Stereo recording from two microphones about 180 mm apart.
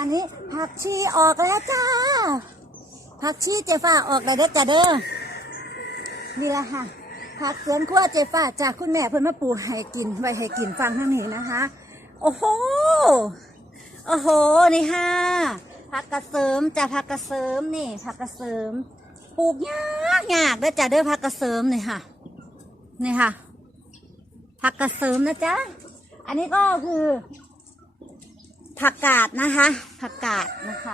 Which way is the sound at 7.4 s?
20° right (ahead or behind).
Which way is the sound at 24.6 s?
10° right (ahead or behind).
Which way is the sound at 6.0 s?
20° right (ahead or behind).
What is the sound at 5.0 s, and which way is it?
Music, 65° left (ahead or behind).